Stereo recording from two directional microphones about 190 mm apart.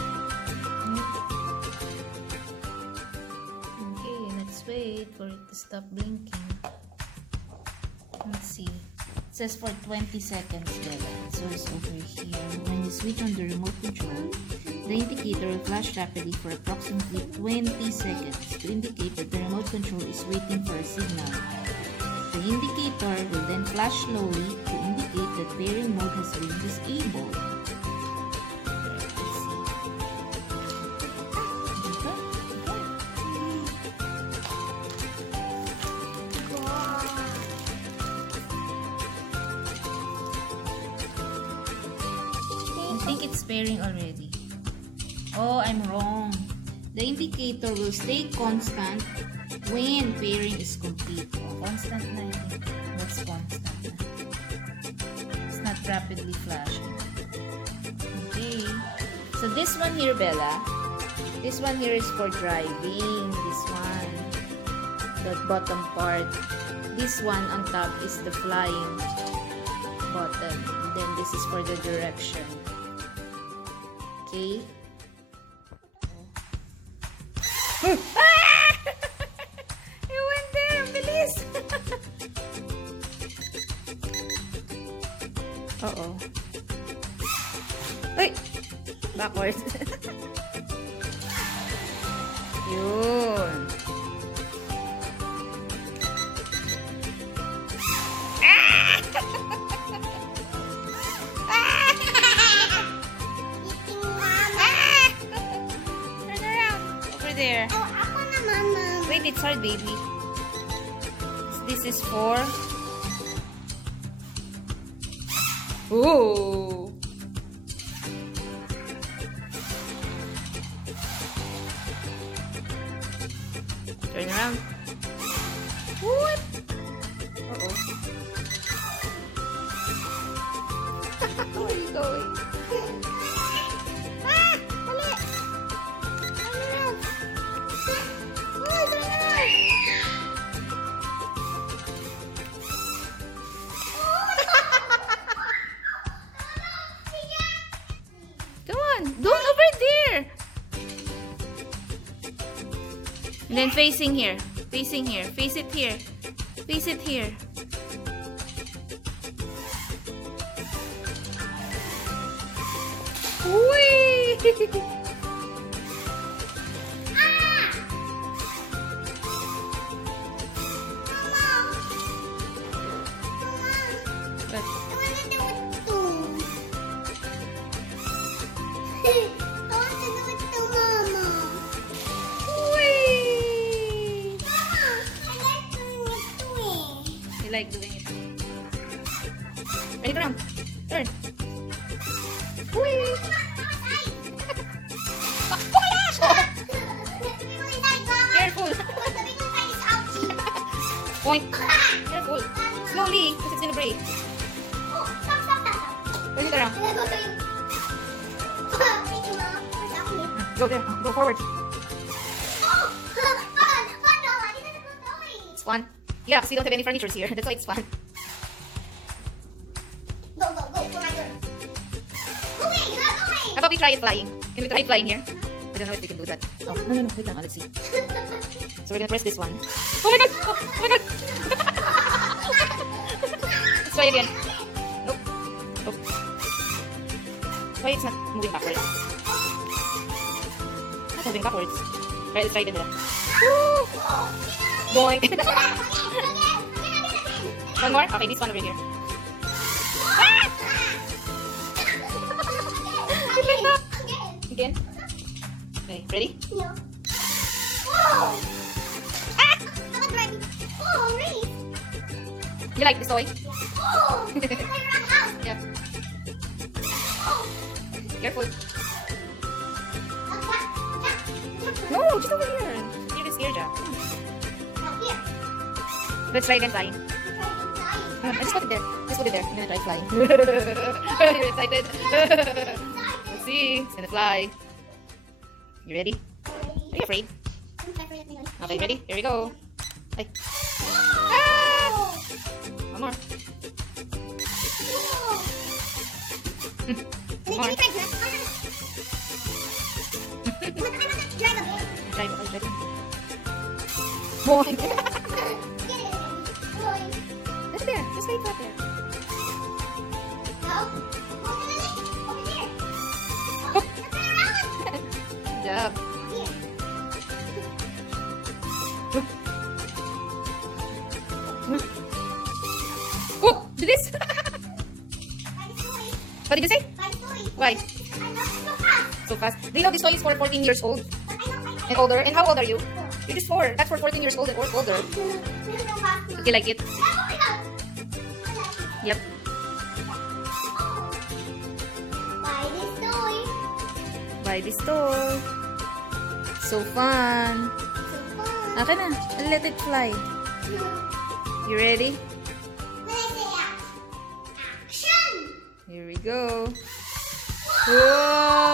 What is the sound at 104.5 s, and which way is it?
Music, centre (ahead or behind).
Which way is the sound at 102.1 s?
30° right (ahead or behind).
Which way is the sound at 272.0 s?
5° right (ahead or behind).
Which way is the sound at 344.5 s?
10° right (ahead or behind).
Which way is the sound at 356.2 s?
15° right (ahead or behind).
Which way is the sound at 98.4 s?
5° right (ahead or behind).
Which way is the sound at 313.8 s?
10° right (ahead or behind).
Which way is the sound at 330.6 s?
15° right (ahead or behind).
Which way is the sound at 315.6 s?
5° right (ahead or behind).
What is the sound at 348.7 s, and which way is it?
Speech, 20° right (ahead or behind).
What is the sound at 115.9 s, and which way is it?
Speech, centre (ahead or behind).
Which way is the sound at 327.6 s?
5° right (ahead or behind).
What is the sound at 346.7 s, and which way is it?
Speech, 15° right (ahead or behind).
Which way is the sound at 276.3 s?
10° right (ahead or behind).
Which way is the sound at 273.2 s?
5° right (ahead or behind).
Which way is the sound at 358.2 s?
10° right (ahead or behind).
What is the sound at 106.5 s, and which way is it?
Music, centre (ahead or behind).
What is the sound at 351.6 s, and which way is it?
Speech, 15° right (ahead or behind).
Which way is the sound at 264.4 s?
Centre (ahead or behind).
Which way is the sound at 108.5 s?
60° right (ahead or behind).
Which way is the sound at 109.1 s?
5° right (ahead or behind).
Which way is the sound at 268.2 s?
5° left (ahead or behind).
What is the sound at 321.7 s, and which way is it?
Music, 5° right (ahead or behind).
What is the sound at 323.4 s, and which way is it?
Music, 5° right (ahead or behind).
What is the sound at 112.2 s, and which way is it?
Speech, 5° right (ahead or behind).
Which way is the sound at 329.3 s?
10° right (ahead or behind).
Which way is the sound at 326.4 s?
5° right (ahead or behind).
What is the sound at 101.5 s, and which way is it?
Music, centre (ahead or behind).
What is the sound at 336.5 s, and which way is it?
A child's voice, centre (ahead or behind).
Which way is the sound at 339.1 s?
10° right (ahead or behind).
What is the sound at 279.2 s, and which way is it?
Speech, 15° right (ahead or behind).